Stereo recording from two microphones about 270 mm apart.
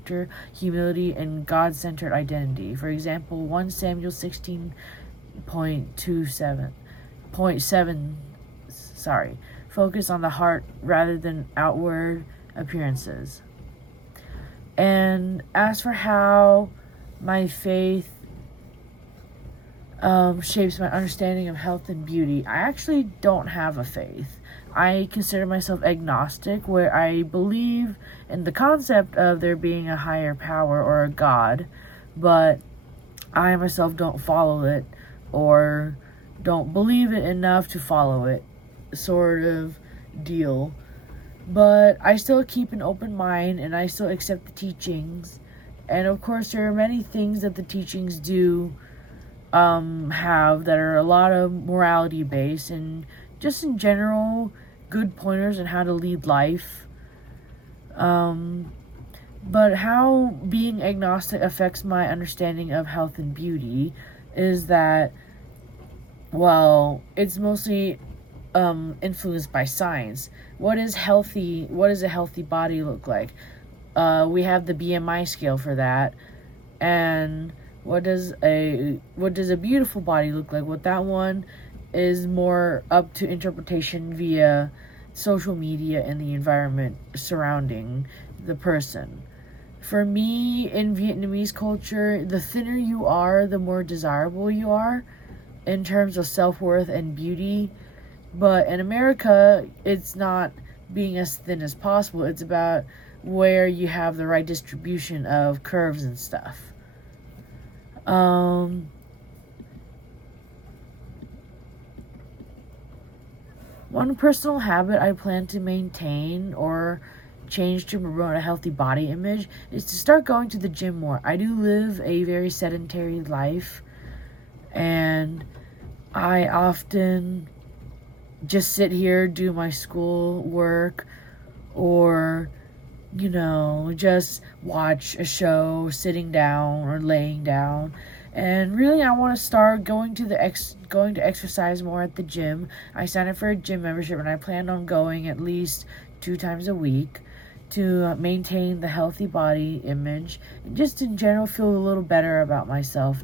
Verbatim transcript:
humility, and God-centered identity. For example, First Samuel sixteen point two seven point seven sorry, focus on the heart rather than outward appearances. And as for how my faith um, shapes my understanding of health and beauty, I actually don't have a faith. I consider myself agnostic, where I believe in the concept of there being a higher power or a God, but I myself don't follow it or don't believe it enough to follow it, sort of deal. But I still keep an open mind, and I still accept the teachings. And of course, there are many things that the teachings do um, have that are a lot of morality based, and just in general, good pointers on how to lead life. Um, but how being agnostic affects my understanding of health and beauty is that, well, it's mostly um, influenced by science. What is healthy? What does a healthy body look like? Uh, we have the B M I scale for that. And what does a what does a beautiful body look like? What that one is more up to interpretation via social media and the environment surrounding the person. For me, in Vietnamese culture, the thinner you are, the more desirable you are in terms of self-worth and beauty. But in America, it's not being as thin as possible. It's about where you have the right distribution of curves and stuff. Um... One personal habit I plan to maintain or change to promote a healthy body image is to start going to the gym more. I do live a very sedentary life, and I often just sit here, do my school work, or, you know, just watch a show sitting down or laying down. And really, I want to start going to the ex going to exercise more at the gym. I signed up for a gym membership, and I plan on going at least two times a week to maintain the healthy body image and just in general feel a little better about myself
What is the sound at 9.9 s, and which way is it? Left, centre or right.
Speech, centre.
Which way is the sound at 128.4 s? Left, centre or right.
Centre.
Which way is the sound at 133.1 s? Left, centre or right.
Centre.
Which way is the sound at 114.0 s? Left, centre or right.
Centre.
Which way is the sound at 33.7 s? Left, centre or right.
Centre.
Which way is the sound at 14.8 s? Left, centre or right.
Centre.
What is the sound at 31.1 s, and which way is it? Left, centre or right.
A woman's voice, centre.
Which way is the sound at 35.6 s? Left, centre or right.
Centre.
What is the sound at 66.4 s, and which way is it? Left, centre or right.
Speech, centre.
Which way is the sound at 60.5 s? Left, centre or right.
Centre.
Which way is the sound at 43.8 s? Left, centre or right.
Centre.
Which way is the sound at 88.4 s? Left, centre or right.
Centre.